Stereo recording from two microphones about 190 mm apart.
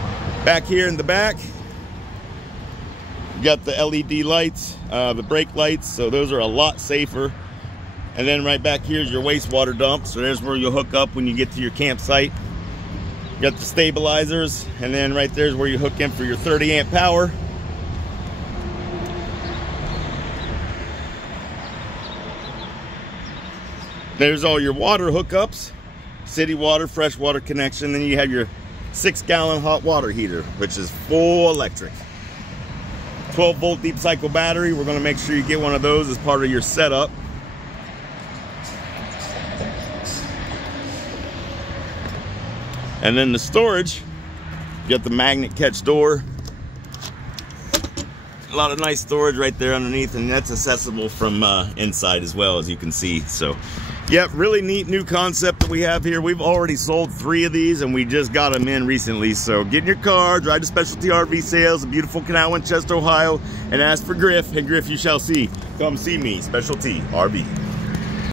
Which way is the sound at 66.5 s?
15° right (ahead or behind).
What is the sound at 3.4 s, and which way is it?
Speech, centre (ahead or behind).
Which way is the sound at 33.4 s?
10° right (ahead or behind).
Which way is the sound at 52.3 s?
5° right (ahead or behind).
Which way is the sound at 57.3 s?
5° right (ahead or behind).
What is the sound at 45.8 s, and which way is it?
Speech, 5° right (ahead or behind).